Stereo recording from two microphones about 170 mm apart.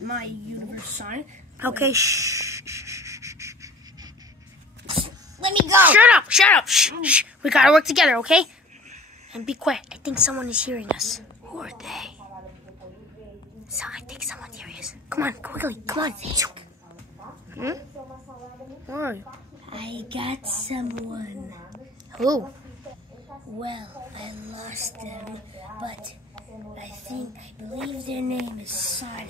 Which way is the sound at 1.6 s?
15° right (ahead or behind).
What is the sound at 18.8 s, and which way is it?
Speech, 15° right (ahead or behind).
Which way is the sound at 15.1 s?
15° right (ahead or behind).